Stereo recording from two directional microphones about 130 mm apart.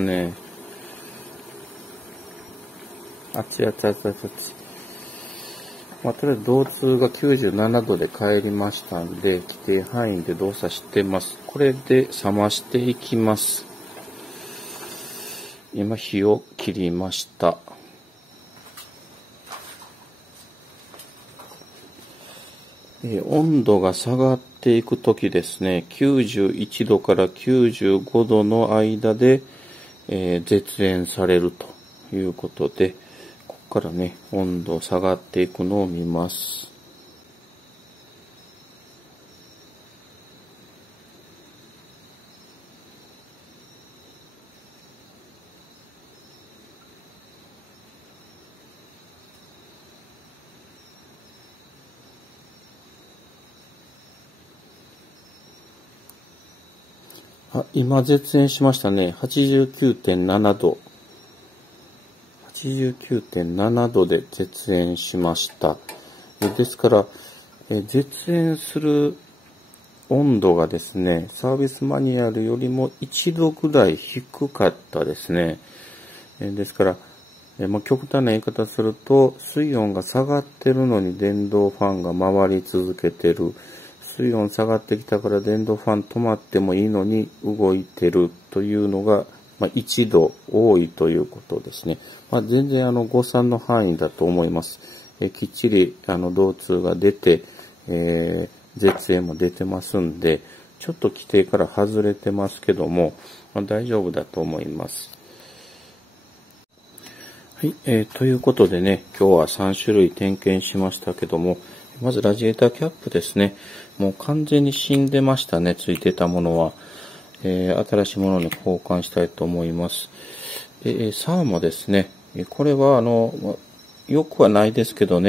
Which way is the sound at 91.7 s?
35° left (ahead or behind).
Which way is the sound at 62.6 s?
20° left (ahead or behind).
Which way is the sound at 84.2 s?
20° left (ahead or behind).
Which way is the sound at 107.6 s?
15° left (ahead or behind).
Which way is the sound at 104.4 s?
10° left (ahead or behind).